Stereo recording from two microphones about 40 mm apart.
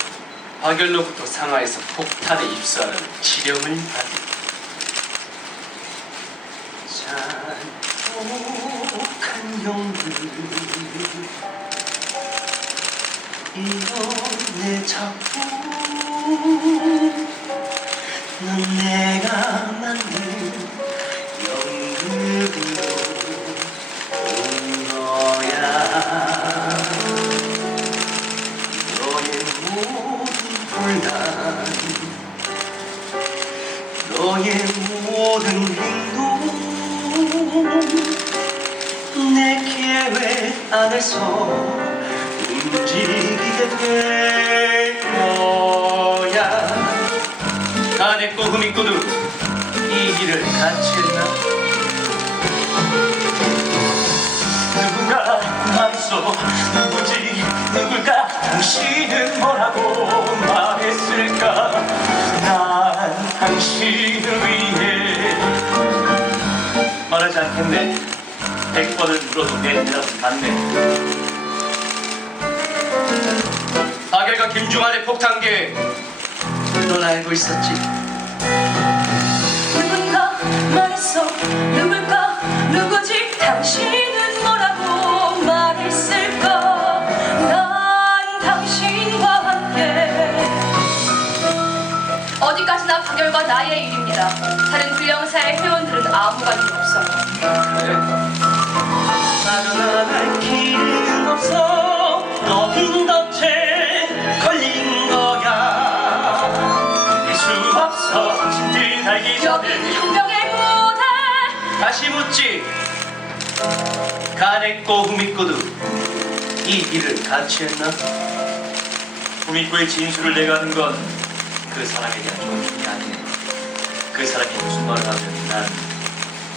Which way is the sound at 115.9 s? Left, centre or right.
Right.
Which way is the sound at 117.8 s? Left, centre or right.
Left.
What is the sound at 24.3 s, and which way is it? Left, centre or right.
Music, centre.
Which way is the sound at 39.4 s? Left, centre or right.
Centre.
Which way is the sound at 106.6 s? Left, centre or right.
Centre.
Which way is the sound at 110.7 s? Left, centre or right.
Centre.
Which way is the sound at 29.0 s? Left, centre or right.
Centre.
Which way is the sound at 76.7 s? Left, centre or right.
Centre.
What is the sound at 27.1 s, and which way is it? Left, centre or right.
Music, centre.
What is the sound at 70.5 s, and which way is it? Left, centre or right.
Rain on surface, right.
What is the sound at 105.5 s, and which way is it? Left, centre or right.
Music, centre.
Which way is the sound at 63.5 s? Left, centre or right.
Centre.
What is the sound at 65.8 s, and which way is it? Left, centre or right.
Music, right.